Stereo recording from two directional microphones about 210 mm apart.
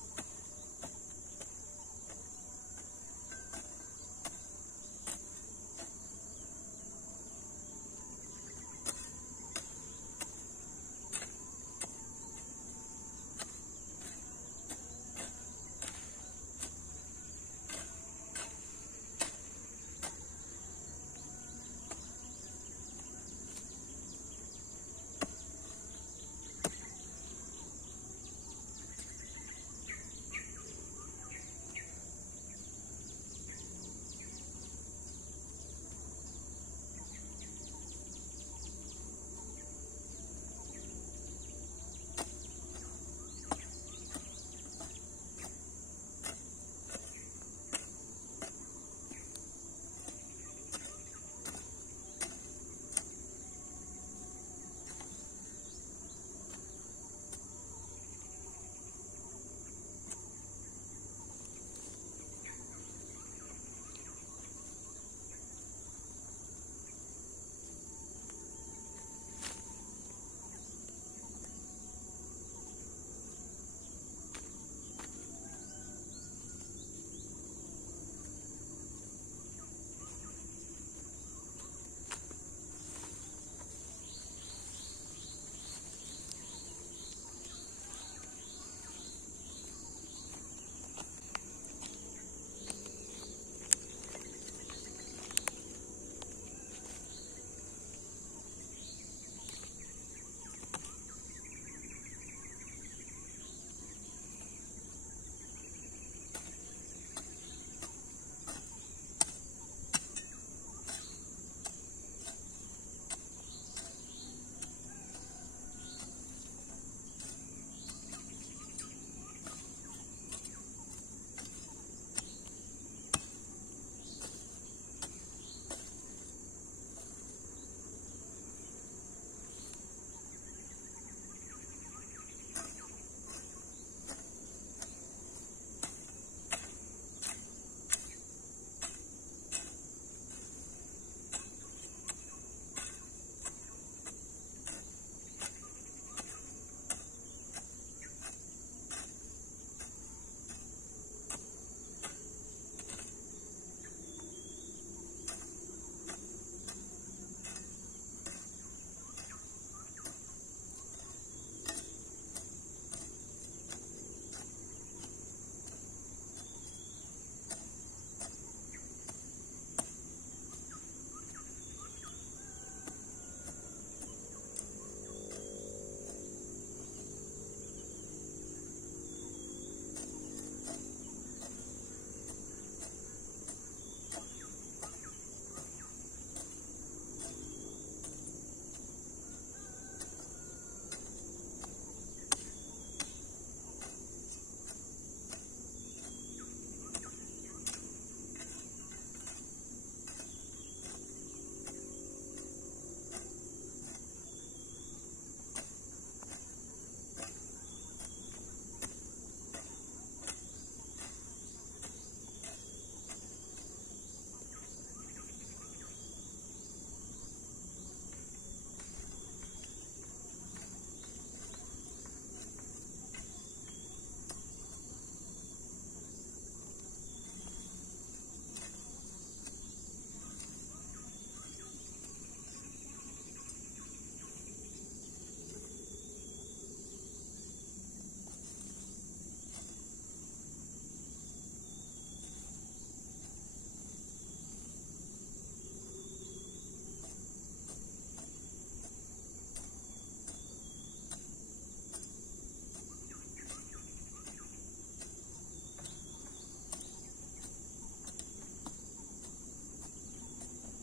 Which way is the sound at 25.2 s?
15° left (ahead or behind).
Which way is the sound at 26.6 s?
15° left (ahead or behind).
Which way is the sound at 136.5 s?
10° left (ahead or behind).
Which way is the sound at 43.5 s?
15° left (ahead or behind).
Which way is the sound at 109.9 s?
20° left (ahead or behind).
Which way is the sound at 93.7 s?
10° left (ahead or behind).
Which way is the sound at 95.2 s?
5° left (ahead or behind).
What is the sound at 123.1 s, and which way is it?
Cricket, 20° left (ahead or behind).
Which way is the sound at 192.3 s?
15° left (ahead or behind).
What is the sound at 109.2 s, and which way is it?
Cricket, 20° left (ahead or behind).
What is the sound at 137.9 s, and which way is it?
Cricket, 10° left (ahead or behind).